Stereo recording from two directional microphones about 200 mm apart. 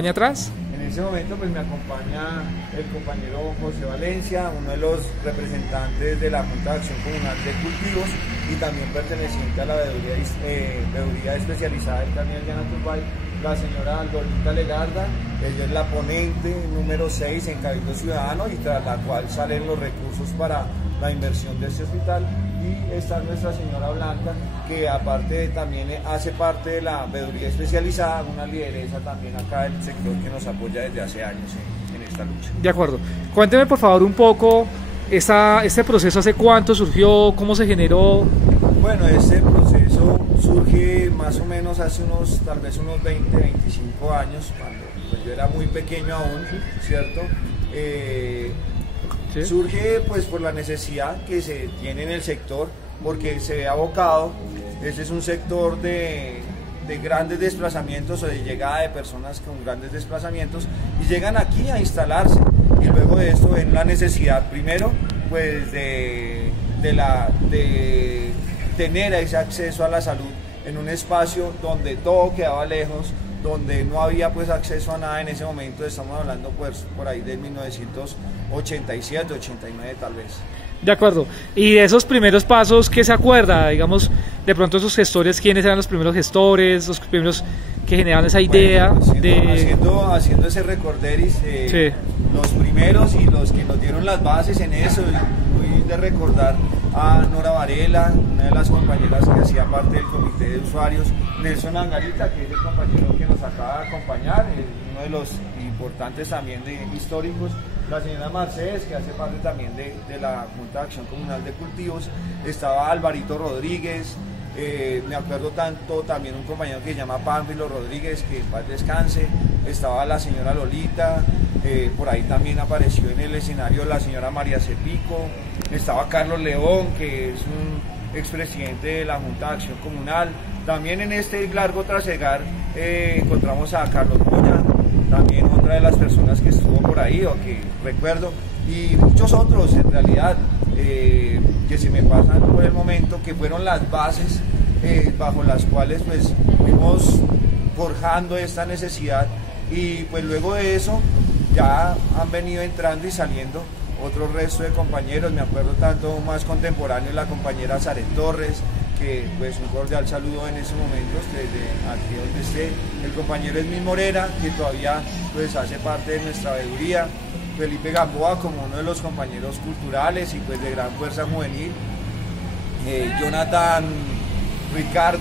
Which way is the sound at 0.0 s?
Centre (ahead or behind).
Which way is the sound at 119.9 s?
Centre (ahead or behind).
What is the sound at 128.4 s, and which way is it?
A man's voice, 5° left (ahead or behind).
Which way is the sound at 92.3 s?
Centre (ahead or behind).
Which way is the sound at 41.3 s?
Centre (ahead or behind).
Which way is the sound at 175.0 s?
5° left (ahead or behind).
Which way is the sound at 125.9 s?
5° left (ahead or behind).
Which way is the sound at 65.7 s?
Centre (ahead or behind).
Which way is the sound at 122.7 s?
Centre (ahead or behind).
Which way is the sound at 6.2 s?
10° left (ahead or behind).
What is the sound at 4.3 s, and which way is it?
Speech, 10° left (ahead or behind).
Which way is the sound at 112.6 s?
5° left (ahead or behind).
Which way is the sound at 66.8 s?
Centre (ahead or behind).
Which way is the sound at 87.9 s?
5° left (ahead or behind).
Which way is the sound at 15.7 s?
20° left (ahead or behind).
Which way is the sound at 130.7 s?
5° left (ahead or behind).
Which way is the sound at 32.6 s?
Centre (ahead or behind).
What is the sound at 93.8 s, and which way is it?
Speech, centre (ahead or behind).